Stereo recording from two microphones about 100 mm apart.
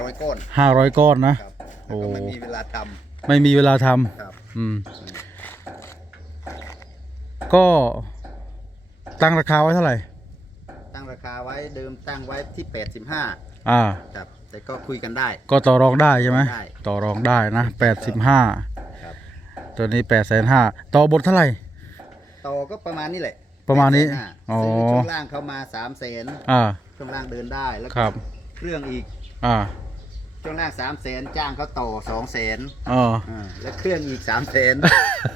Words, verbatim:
ร้อยก้อนห้าร้อยก้อนนะโอ้ไม่มีเวลาทำไม่มีเวลาทำอืมก็ตั้งราคาไว้เท่าไหร่ตั้งราคาไว้เดิมตั้งไว้ที่แปดสิบห้าอ่าครับแต่ก็คุยกันได้ก็ต่อรองได้ใช่ไหมต่อรองได้นะแปดสิบห้าตัวนี้แปดแสนห้าต่อบทเท่าไหร่ต่อก็ประมาณนี้แหละประมาณนี้อ๋อช่วงล่างเข้ามาสามแสนอ่าช่วงล่างเดินได้แล้วก็เครื่องอีกอ่าช่วงล่างสามแสนจ้างเขาต่อสองแสนอ๋อแล้วเครื่องอีกสามแสน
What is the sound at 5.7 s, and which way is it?
Dog, 25° left (ahead or behind).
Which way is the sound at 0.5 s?
10° right (ahead or behind).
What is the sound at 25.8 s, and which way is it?
Speech, 30° left (ahead or behind).